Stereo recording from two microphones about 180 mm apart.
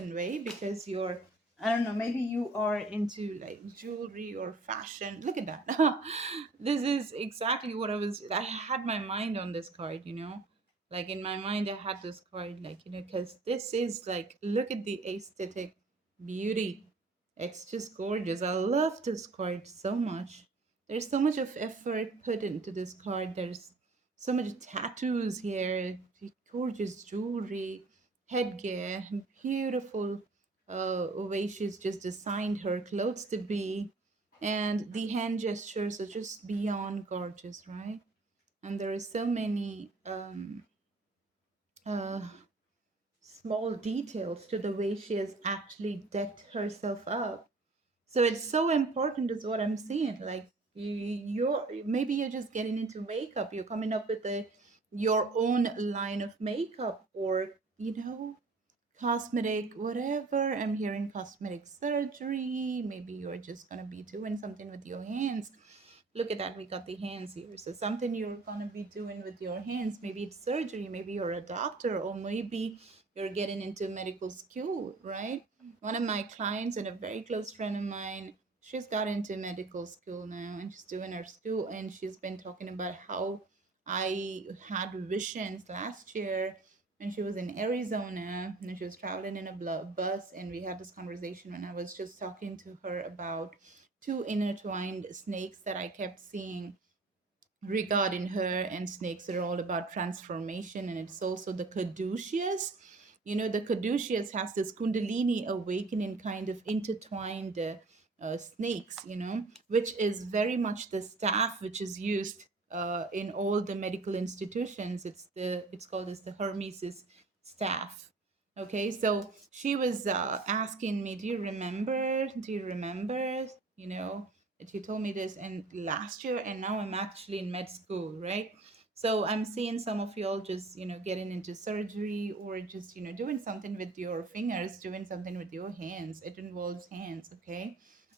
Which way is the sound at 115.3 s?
40° right (ahead or behind).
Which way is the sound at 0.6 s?
35° right (ahead or behind).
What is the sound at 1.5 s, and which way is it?
Speech, centre (ahead or behind).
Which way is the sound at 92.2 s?
45° right (ahead or behind).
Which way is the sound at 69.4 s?
50° right (ahead or behind).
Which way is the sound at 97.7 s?
50° right (ahead or behind).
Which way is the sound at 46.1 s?
40° right (ahead or behind).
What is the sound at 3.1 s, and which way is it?
Speech, 35° right (ahead or behind).